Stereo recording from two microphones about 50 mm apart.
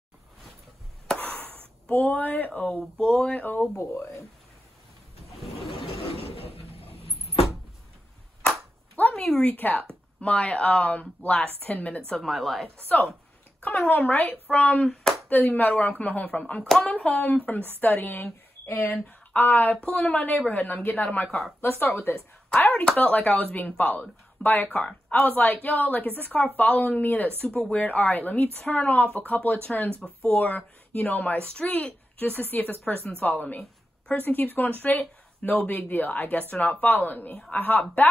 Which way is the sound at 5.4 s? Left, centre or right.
Centre.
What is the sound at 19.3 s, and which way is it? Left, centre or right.
Speech, left.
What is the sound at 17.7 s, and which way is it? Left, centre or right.
Speech, left.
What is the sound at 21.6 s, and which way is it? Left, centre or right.
Speech, left.